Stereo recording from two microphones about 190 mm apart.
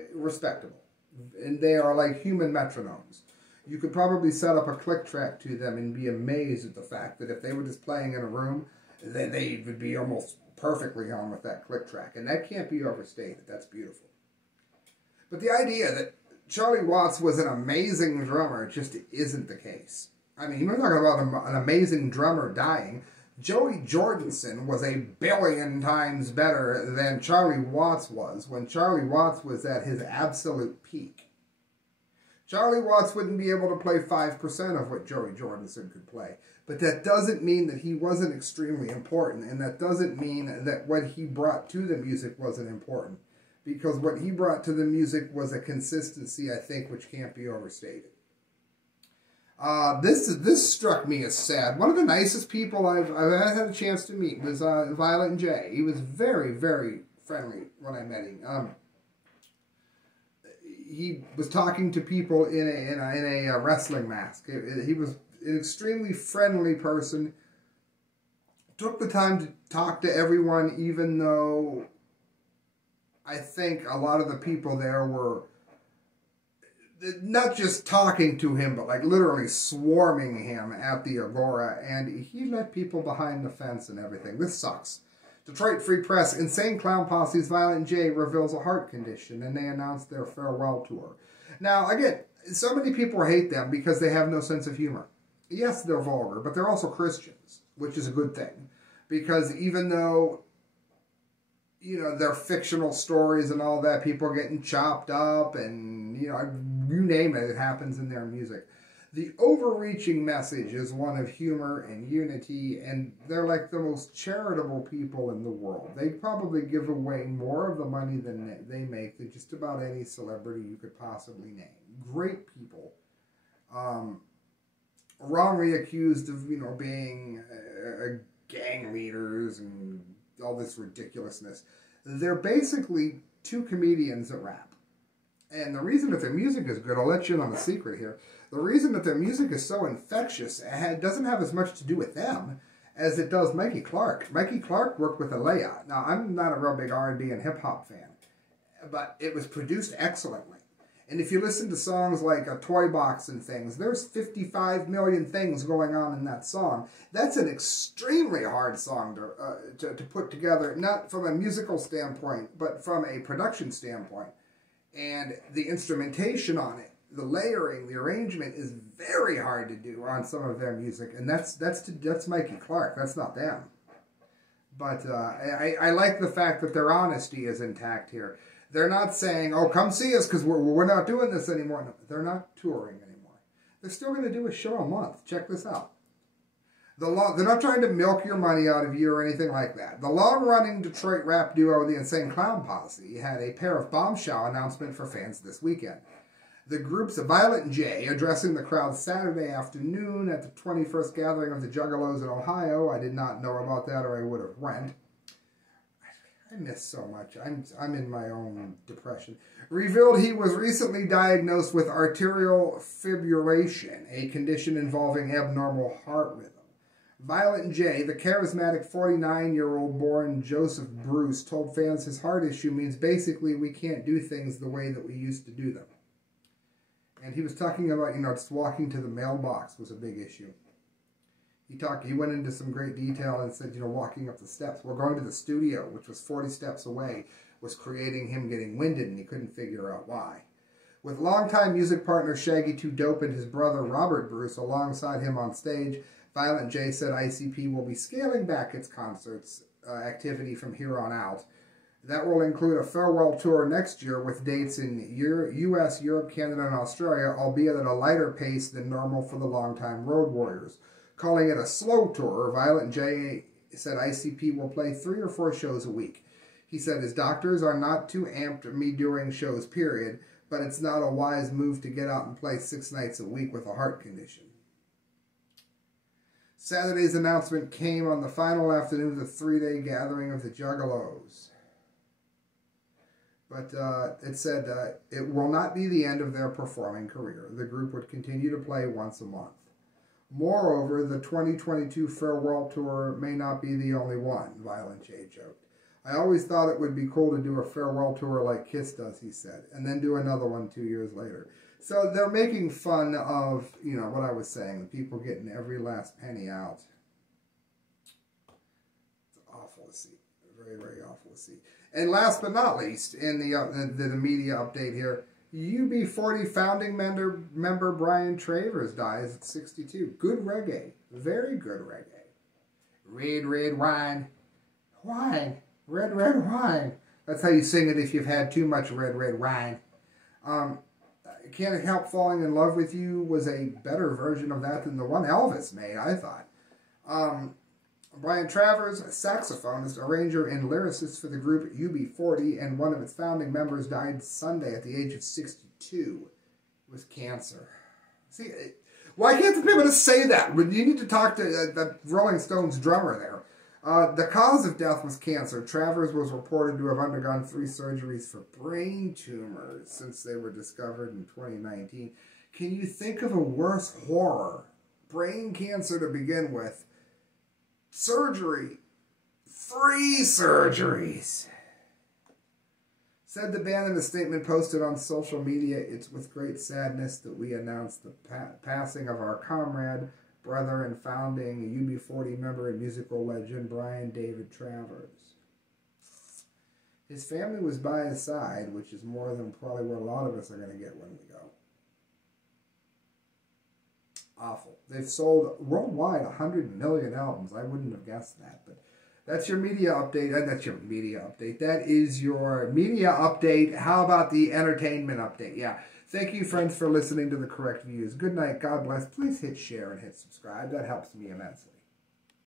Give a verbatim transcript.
respectable. And they are like human metronomes. You could probably set up a click track to them and be amazed at the fact that if they were just playing in a room, they, they would be almost perfectly on with that click track. And that can't be overstated. That's beautiful. But the idea that Charlie Watts was an amazing drummer just isn't the case. I mean, we're talking about an amazing drummer dying. Joey Jordison was a billion times better than Charlie Watts was when Charlie Watts was at his absolute peak. Charlie Watts wouldn't be able to play five percent of what Joey Jordison could play. But that doesn't mean that he wasn't extremely important, and that doesn't mean that what he brought to the music wasn't important. Because what he brought to the music was a consistency, I think, which can't be overstated. Uh, this this struck me as sad. One of the nicest people I've, I've had a chance to meet was uh, Violent J. He was very, very friendly when I met him. Um, he was talking to people in a, in a, in a wrestling mask. It, it, he was an extremely friendly person. Took the time to talk to everyone, even though I think a lot of the people there were not just talking to him, but like literally swarming him at the Agora, and he let people behind the fence and everything. This sucks. Detroit Free Press, Insane Clown Posse's Violent J reveals a heart condition, and they announced their farewell tour. Now, again, so many people hate them because they have no sense of humor. Yes, they're vulgar, but they're also Christians, which is a good thing. Because even though, you know, they're fictional stories and all that, people getting chopped up and, you know, you name it, it happens in their music. The overreaching message is one of humor and unity, and they're like the most charitable people in the world. They probably give away more of the money than they make than just about any celebrity you could possibly name. Great people. Um, wrongly accused of, you know, being uh, gang leaders and all this ridiculousness. They're basically two comedians that rap. And the reason that their music is good, I'll let you in on the secret here, the reason that their music is so infectious, it doesn't have as much to do with them as it does Mikey Clark. Mikey Clark worked with Alea. Now, I'm not a real big R and B and hip-hop fan, but it was produced excellently. And if you listen to songs like A Toy Box and things, there's fifty-five million things going on in that song. That's an extremely hard song to, uh, to, to put together, not from a musical standpoint, but from a production standpoint. And the instrumentation on it, the layering, the arrangement is very hard to do on some of their music. And that's that's to, that's Mikey Clark. That's not them. But uh, I, I like the fact that their honesty is intact here. They're not saying, oh, come see us because we're, we're not doing this anymore. No, they're not touring anymore. They're still going to do a show a month. Check this out. The long, they're not trying to milk your money out of you or anything like that. The long-running Detroit rap duo, the Insane Clown Posse, had a pair of bombshell announcements for fans this weekend. The group's Violent J, addressing the crowd Saturday afternoon at the twenty-first gathering of the Juggalos in Ohio. I did not know about that or I would have went. I miss so much. I'm, I'm in my own depression. Revealed he was recently diagnosed with arterial fibrillation, a condition involving abnormal heart rhythm. Violent J, the charismatic forty-nine-year-old born Joseph Bruce, told fans his heart issue means basically we can't do things the way that we used to do them. And he was talking about, you know, just walking to the mailbox was a big issue. He talked, he went into some great detail and said, you know, walking up the steps. Well, going to the studio, which was forty steps away, was creating him getting winded, and he couldn't figure out why. With longtime music partner Shaggy two Dope and his brother Robert Bruce alongside him on stage, Violent J said I C P will be scaling back its concerts uh, activity from here on out. That will include a farewell tour next year with dates in U S, Europe, Canada, and Australia, albeit at a lighter pace than normal for the longtime Road Warriors. Calling it a slow tour, Violent J said I C P will play three or four shows a week. He said his doctors are not too amped at me doing shows, period, but it's not a wise move to get out and play six nights a week with a heart condition. Saturday's announcement came on the final afternoon of the three-day gathering of the Juggalos. But uh, it said uh, it will not be the end of their performing career. The group would continue to play once a month. Moreover, the twenty twenty-two farewell tour may not be the only one, Violent J joked. I always thought it would be cool to do a farewell tour like Kiss does, he said, and then do another one two years later. So they're making fun of, you know, what I was saying, the people getting every last penny out. It's awful to see. Very, very awful to see. And last but not least, in the, uh, the, the media update here, U B forty founding member, member Brian Travers dies at sixty-two. Good reggae. Very good reggae. Red, red wine. Wine. Red, red wine. That's how you sing it if you've had too much red, red wine. Um... Can't Help Falling in Love with You was a better version of that than the one Elvis made, I thought. Um, Brian Travers, saxophonist, arranger, and lyricist for the group U B forty, and one of its founding members, died Sunday at the age of sixty-two with cancer. See, why can't the people just say that? You need to talk to uh, the Rolling Stones drummer there. Uh, the cause of death was cancer. Travers was reported to have undergone three surgeries for brain tumors since they were discovered in twenty nineteen. Can you think of a worse horror? Brain cancer to begin with. Surgery. Three surgeries. Said the band in a statement posted on social media, it's with great sadness that we announce the pa passing of our comrade, brother, and founding U B forty member and musical legend, Brian David Travers. His family was by his side, which is more than probably what a lot of us are going to get when we go. Awful. They've sold worldwide one hundred million albums. I wouldn't have guessed that, but that's your media update. Uh, that's your media update. That is your media update. How about the entertainment update? Yeah. Thank you, friends, for listening to The Correct Views. Good night. God bless. Please hit share and hit subscribe. That helps me immensely.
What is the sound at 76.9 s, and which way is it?
A man's voice, 15° left (ahead or behind).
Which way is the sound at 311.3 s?
15° left (ahead or behind).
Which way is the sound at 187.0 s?
15° left (ahead or behind).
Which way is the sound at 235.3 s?
15° left (ahead or behind).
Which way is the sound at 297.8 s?
20° left (ahead or behind).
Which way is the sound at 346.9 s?
15° left (ahead or behind).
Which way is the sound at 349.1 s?
10° left (ahead or behind).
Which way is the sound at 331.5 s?
15° left (ahead or behind).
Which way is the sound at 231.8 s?
15° left (ahead or behind).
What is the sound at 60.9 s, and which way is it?
Speech, 20° left (ahead or behind).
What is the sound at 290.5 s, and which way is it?
Speech, 15° left (ahead or behind).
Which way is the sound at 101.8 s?
15° left (ahead or behind).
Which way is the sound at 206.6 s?
15° left (ahead or behind).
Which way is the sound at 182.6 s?
25° left (ahead or behind).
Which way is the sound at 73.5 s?
15° left (ahead or behind).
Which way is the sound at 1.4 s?
15° left (ahead or behind).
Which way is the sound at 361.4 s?
20° left (ahead or behind).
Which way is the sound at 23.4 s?
15° left (ahead or behind).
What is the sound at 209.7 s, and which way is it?
Speech, 15° left (ahead or behind).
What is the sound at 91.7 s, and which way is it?
Speech, 15° left (ahead or behind).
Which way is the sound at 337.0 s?
15° left (ahead or behind).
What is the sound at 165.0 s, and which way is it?
Speech, 15° left (ahead or behind).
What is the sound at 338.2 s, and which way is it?
Speech, 15° left (ahead or behind).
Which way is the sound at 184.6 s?
20° left (ahead or behind).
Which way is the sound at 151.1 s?
15° left (ahead or behind).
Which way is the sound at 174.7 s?
15° left (ahead or behind).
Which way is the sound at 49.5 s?
15° left (ahead or behind).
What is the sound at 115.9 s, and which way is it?
Speech, 15° left (ahead or behind).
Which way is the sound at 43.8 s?
15° left (ahead or behind).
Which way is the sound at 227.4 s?
15° left (ahead or behind).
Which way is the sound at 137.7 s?
20° left (ahead or behind).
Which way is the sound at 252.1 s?
15° left (ahead or behind).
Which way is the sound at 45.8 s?
15° left (ahead or behind).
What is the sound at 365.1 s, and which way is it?
Speech, 15° left (ahead or behind).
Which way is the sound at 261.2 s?
15° left (ahead or behind).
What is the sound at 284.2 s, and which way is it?
Speech, 15° left (ahead or behind).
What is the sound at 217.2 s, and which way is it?
Speech, 15° left (ahead or behind).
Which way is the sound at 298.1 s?
15° left (ahead or behind).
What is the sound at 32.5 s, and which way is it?
Speech, 15° left (ahead or behind).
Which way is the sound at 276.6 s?
15° left (ahead or behind).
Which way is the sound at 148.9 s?
15° left (ahead or behind).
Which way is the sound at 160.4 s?
20° left (ahead or behind).